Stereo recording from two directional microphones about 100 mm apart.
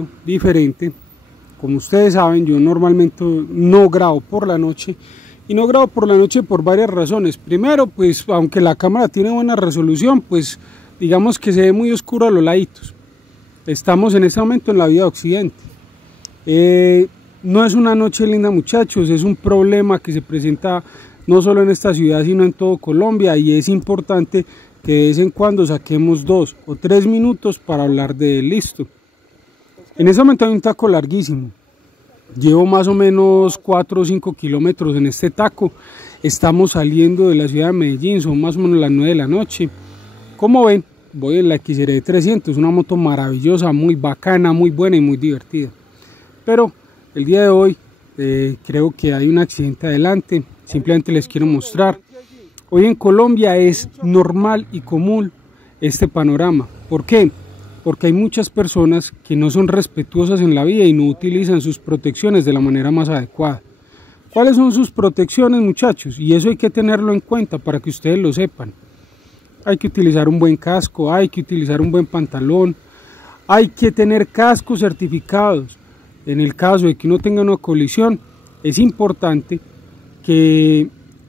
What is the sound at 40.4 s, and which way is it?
Speech, centre (ahead or behind).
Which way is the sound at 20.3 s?
20° left (ahead or behind).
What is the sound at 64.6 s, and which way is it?
Speech, 20° left (ahead or behind).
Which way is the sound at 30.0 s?
20° left (ahead or behind).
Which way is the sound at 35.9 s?
30° left (ahead or behind).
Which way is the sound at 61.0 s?
10° left (ahead or behind).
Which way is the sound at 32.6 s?
25° left (ahead or behind).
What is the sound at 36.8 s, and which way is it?
Speech, 20° left (ahead or behind).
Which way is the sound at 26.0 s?
20° left (ahead or behind).